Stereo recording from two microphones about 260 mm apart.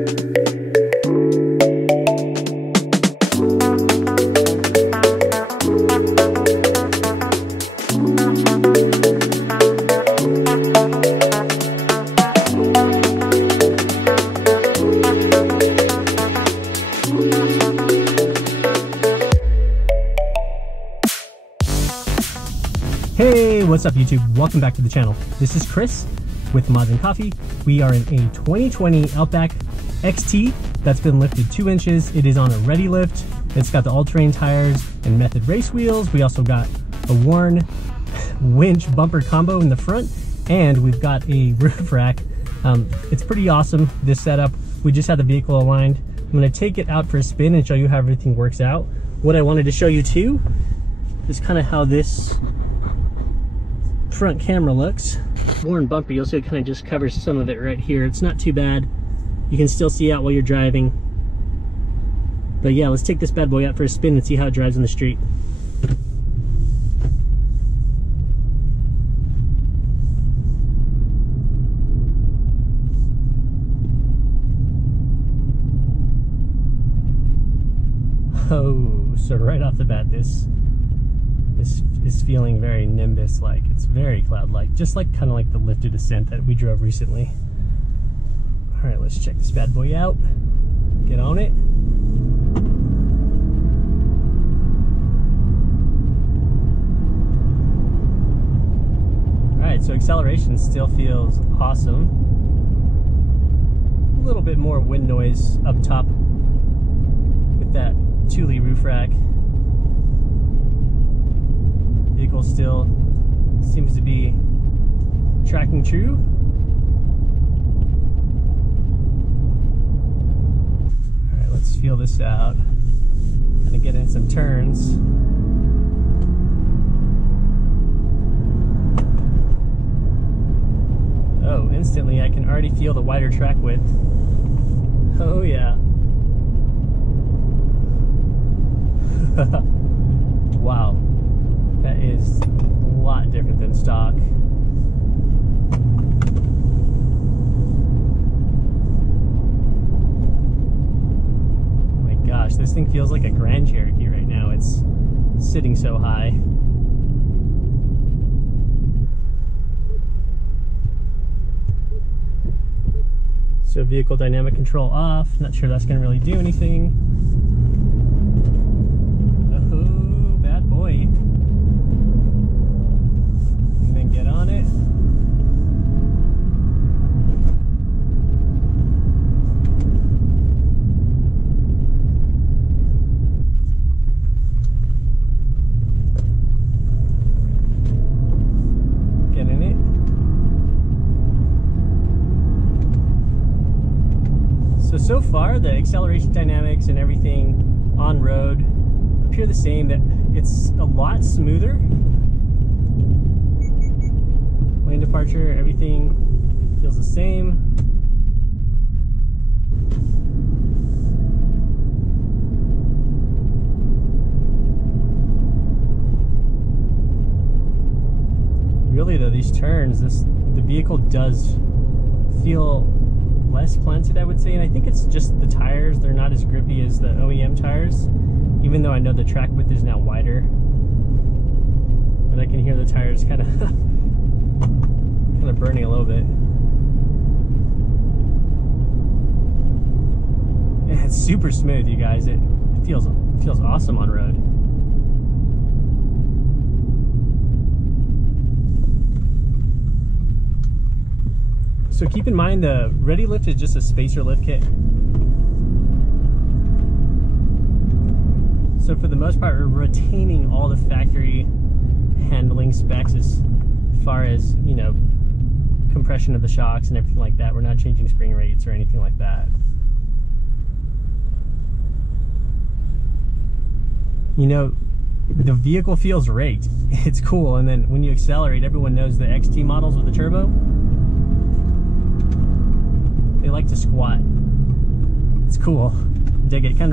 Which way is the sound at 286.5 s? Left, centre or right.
Centre.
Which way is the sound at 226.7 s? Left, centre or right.
Centre.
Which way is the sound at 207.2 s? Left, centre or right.
Centre.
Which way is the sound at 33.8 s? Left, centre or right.
Centre.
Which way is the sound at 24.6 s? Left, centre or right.
Centre.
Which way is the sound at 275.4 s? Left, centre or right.
Centre.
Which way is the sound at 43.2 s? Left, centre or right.
Centre.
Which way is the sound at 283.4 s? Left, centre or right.
Centre.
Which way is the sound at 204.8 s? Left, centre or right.
Centre.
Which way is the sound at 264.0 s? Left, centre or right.
Centre.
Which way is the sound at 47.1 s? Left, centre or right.
Centre.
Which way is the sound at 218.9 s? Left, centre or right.
Centre.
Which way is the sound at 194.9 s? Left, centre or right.
Centre.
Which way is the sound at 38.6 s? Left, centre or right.
Centre.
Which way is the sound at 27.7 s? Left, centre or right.
Centre.